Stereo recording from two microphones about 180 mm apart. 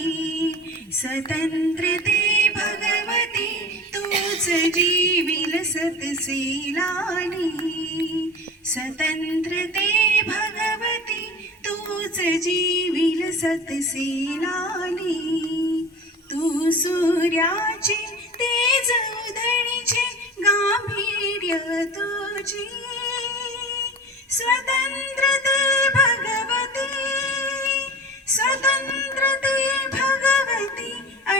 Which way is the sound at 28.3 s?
20° left (ahead or behind).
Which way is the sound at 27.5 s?
5° left (ahead or behind).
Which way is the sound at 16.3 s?
25° left (ahead or behind).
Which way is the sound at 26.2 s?
20° left (ahead or behind).